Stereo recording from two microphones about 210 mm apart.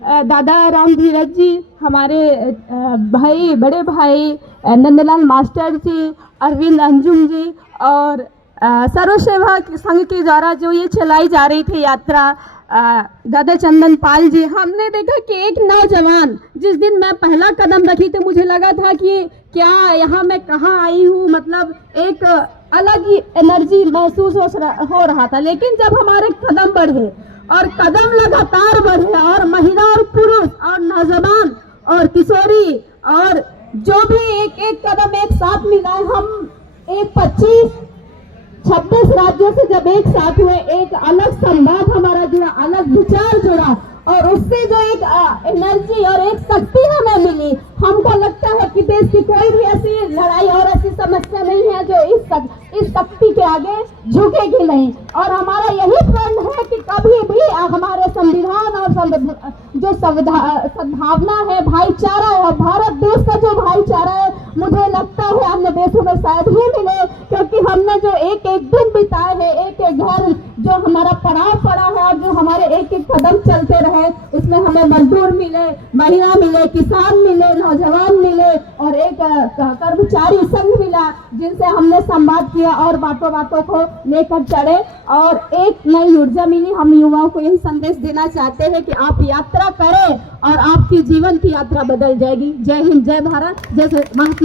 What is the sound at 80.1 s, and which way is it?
A man's voice, 20° left (ahead or behind).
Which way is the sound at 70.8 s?
30° left (ahead or behind).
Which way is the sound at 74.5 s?
55° left (ahead or behind).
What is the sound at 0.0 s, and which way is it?
Speech, 30° left (ahead or behind).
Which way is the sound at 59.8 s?
15° right (ahead or behind).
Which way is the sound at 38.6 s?
25° left (ahead or behind).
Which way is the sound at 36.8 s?
20° left (ahead or behind).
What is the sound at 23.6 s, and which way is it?
A woman's voice, 30° right (ahead or behind).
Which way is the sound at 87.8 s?
40° right (ahead or behind).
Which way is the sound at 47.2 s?
25° left (ahead or behind).